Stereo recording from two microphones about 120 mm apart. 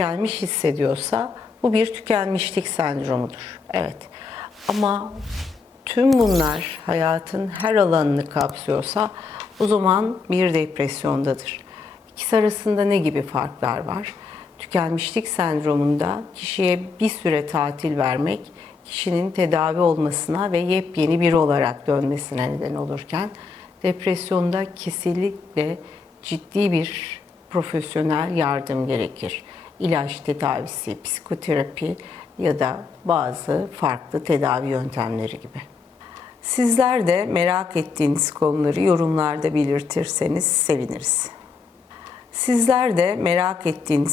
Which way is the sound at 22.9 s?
45° right (ahead or behind).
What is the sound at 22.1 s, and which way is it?
Speech, 40° right (ahead or behind).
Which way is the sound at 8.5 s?
50° right (ahead or behind).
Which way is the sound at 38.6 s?
40° right (ahead or behind).